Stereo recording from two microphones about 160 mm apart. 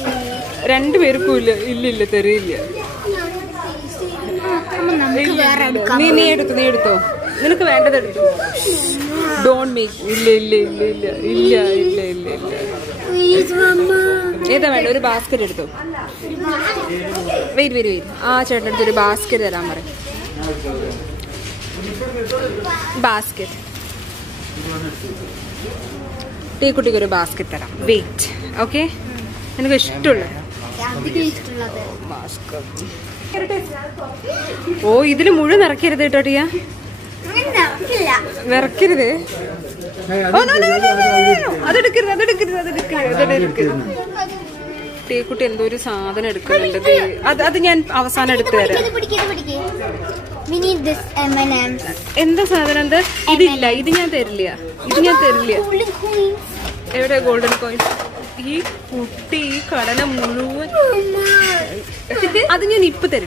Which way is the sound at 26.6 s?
30° right (ahead or behind).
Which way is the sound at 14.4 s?
35° right (ahead or behind).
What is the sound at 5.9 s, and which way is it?
A woman's voice, 45° right (ahead or behind).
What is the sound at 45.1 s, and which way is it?
A woman's voice, centre (ahead or behind).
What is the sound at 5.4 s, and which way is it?
A woman's voice, 60° right (ahead or behind).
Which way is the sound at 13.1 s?
25° right (ahead or behind).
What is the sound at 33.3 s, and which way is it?
Speech, 10° right (ahead or behind).